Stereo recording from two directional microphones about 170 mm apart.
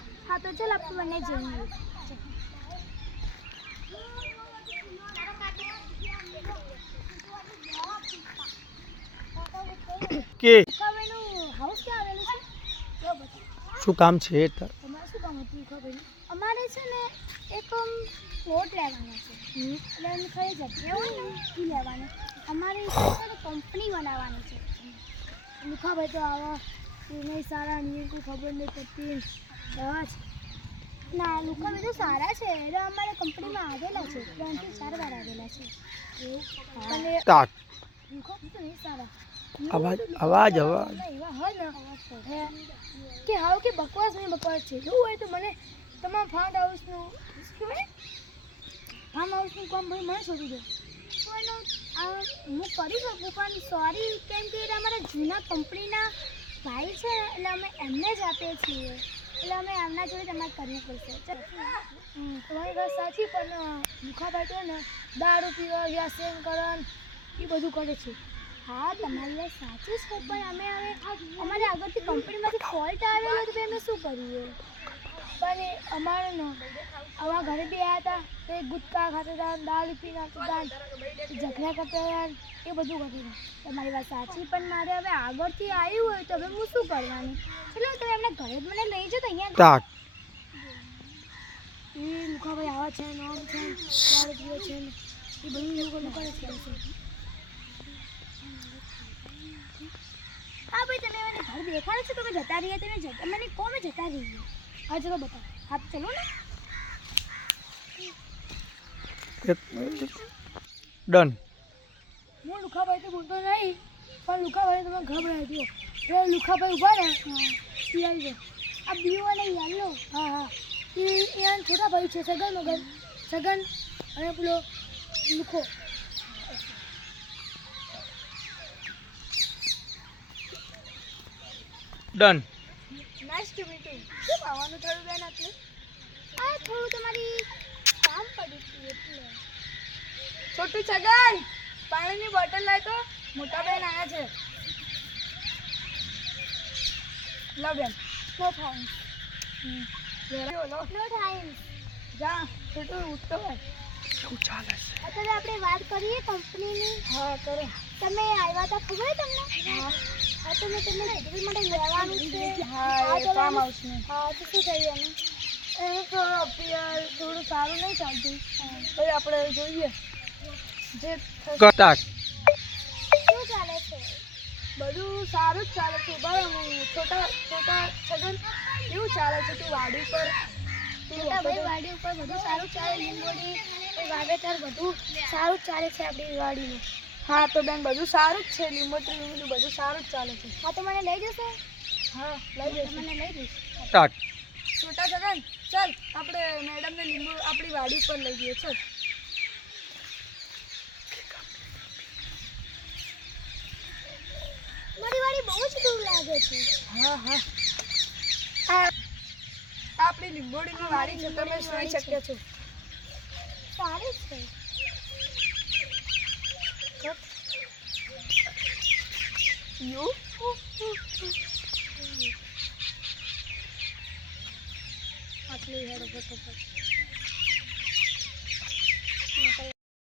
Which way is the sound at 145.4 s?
25° right (ahead or behind).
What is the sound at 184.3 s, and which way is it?
Speech, centre (ahead or behind).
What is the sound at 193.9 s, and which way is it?
Speech, centre (ahead or behind).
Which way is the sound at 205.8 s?
15° left (ahead or behind).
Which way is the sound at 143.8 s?
5° left (ahead or behind).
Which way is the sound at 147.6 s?
Centre (ahead or behind).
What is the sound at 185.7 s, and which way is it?
Speech, 10° right (ahead or behind).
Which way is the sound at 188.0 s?
10° left (ahead or behind).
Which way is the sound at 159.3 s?
50° right (ahead or behind).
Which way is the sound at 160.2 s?
55° right (ahead or behind).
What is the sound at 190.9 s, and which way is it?
Speech, 20° right (ahead or behind).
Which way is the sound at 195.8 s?
40° right (ahead or behind).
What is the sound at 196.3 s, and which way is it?
Speech, 10° right (ahead or behind).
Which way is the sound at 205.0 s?
Centre (ahead or behind).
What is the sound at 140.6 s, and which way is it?
Speech, 10° left (ahead or behind).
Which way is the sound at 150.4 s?
5° left (ahead or behind).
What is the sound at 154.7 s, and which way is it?
Speech, 10° right (ahead or behind).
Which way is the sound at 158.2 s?
15° right (ahead or behind).